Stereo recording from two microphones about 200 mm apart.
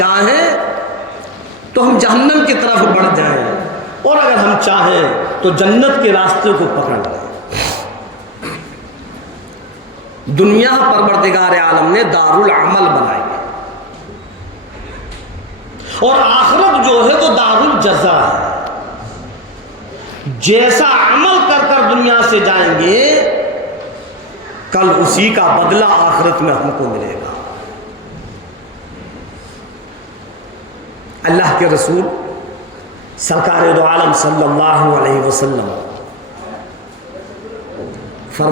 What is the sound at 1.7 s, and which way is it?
A man's voice, 50° right (ahead or behind).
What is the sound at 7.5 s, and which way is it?
Gasp, 55° right (ahead or behind).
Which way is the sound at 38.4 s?
50° right (ahead or behind).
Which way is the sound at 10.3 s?
50° right (ahead or behind).